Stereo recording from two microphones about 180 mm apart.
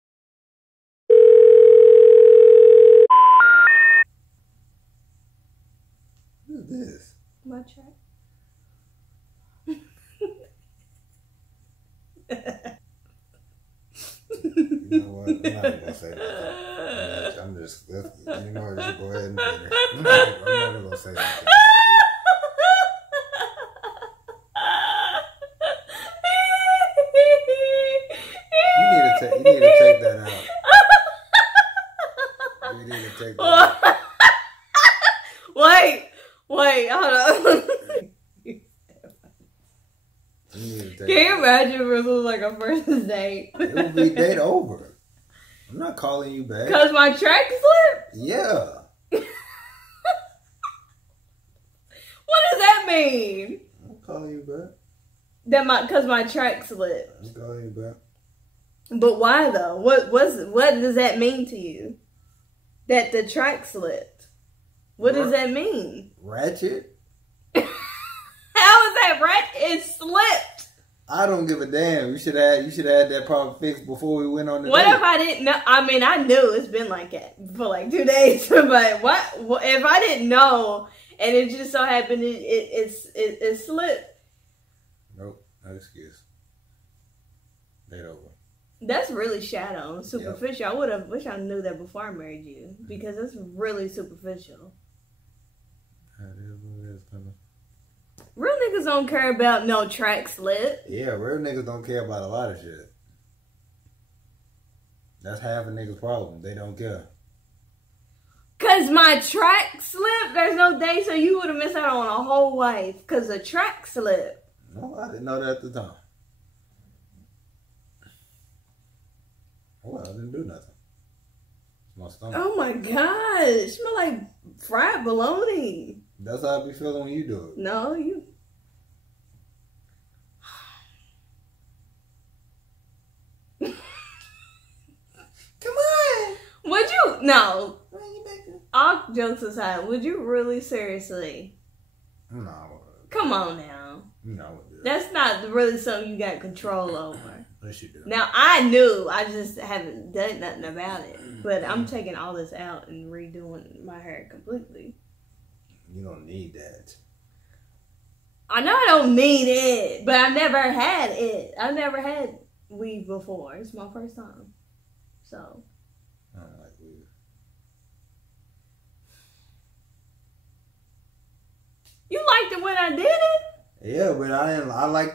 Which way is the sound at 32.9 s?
10° left (ahead or behind).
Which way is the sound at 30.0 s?
20° right (ahead or behind).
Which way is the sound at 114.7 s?
20° right (ahead or behind).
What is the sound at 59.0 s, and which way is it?
Speech, 10° left (ahead or behind).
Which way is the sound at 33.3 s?
5° left (ahead or behind).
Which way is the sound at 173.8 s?
25° right (ahead or behind).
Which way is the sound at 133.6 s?
10° left (ahead or behind).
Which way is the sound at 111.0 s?
5° left (ahead or behind).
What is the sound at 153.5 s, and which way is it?
Speech, 5° left (ahead or behind).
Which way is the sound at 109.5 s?
10° left (ahead or behind).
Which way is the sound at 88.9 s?
5° left (ahead or behind).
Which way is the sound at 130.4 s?
10° left (ahead or behind).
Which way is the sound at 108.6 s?
10° left (ahead or behind).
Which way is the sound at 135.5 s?
25° right (ahead or behind).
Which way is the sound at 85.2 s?
20° right (ahead or behind).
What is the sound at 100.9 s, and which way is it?
Speech, 25° right (ahead or behind).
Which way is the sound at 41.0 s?
5° left (ahead or behind).